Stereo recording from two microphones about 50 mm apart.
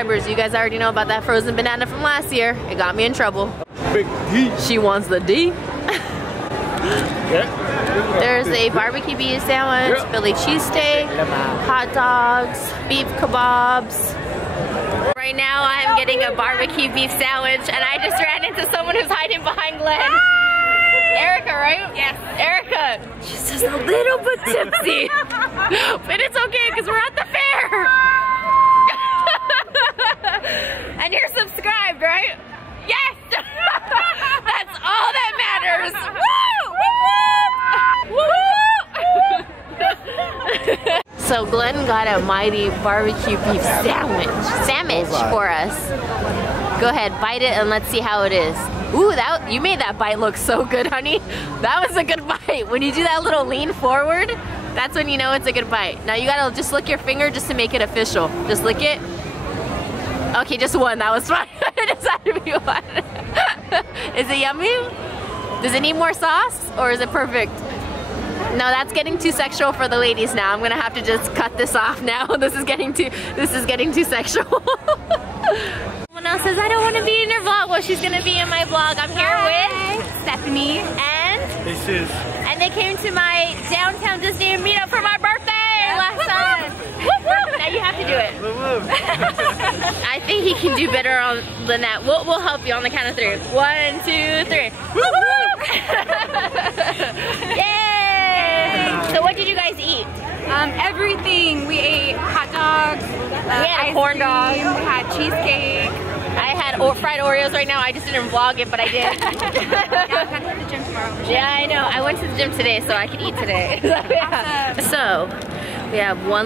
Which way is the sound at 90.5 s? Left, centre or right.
Left.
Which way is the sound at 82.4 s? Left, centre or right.
Right.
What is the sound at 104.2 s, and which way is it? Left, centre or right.
Speech, right.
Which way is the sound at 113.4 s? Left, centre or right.
Right.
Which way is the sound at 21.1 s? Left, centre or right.
Right.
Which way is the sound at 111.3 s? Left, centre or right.
Right.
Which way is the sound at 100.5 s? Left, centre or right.
Right.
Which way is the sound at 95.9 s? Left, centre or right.
Right.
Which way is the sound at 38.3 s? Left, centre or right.
Centre.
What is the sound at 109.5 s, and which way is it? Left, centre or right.
Speech, right.